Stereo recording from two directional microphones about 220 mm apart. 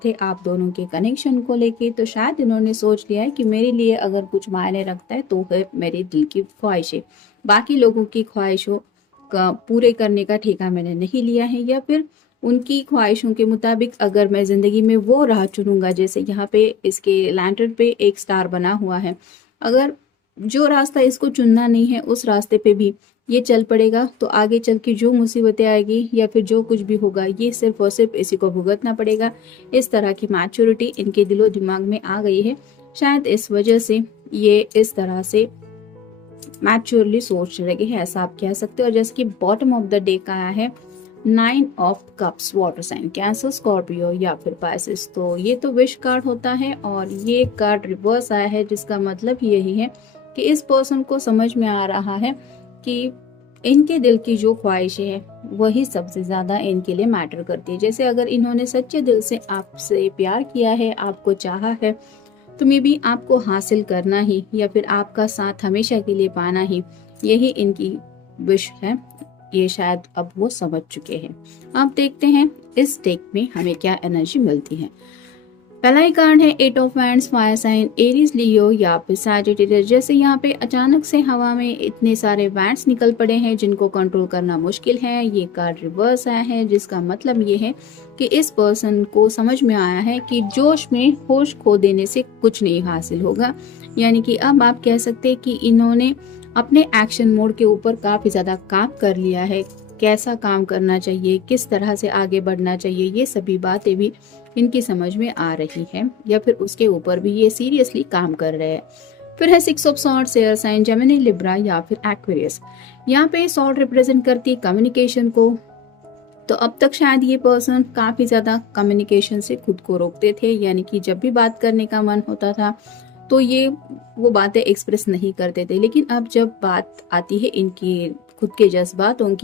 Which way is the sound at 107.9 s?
45° left (ahead or behind).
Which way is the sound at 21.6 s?
40° left (ahead or behind).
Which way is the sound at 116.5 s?
45° left (ahead or behind).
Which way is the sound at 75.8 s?
45° left (ahead or behind).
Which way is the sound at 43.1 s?
30° left (ahead or behind).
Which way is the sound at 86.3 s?
45° left (ahead or behind).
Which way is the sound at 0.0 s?
40° left (ahead or behind).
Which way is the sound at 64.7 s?
40° left (ahead or behind).